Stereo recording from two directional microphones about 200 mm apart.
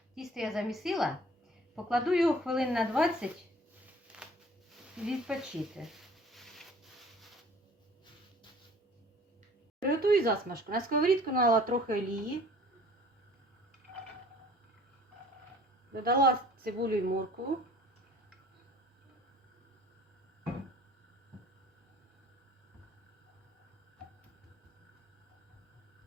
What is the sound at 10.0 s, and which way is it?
Speech, 50° right (ahead or behind).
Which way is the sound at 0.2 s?
Centre (ahead or behind).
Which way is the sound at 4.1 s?
5° right (ahead or behind).